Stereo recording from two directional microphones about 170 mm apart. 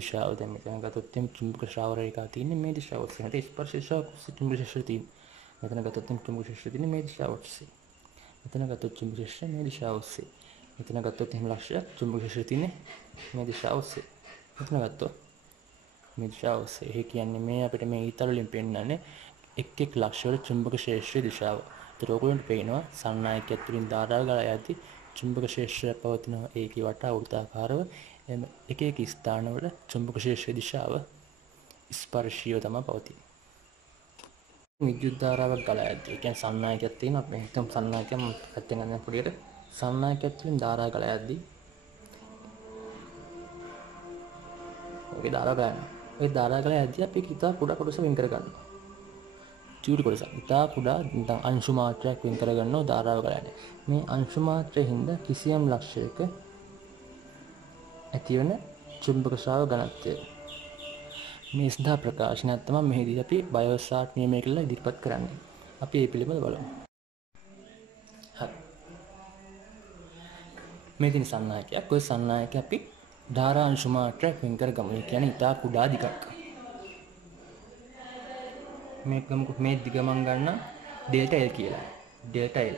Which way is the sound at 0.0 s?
40° right (ahead or behind).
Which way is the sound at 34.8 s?
40° right (ahead or behind).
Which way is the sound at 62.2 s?
30° right (ahead or behind).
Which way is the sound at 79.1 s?
40° right (ahead or behind).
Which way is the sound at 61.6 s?
30° right (ahead or behind).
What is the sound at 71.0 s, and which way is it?
Speech, 35° right (ahead or behind).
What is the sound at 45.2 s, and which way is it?
Speech, 30° right (ahead or behind).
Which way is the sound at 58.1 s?
25° right (ahead or behind).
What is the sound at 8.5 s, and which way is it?
Speech, 40° right (ahead or behind).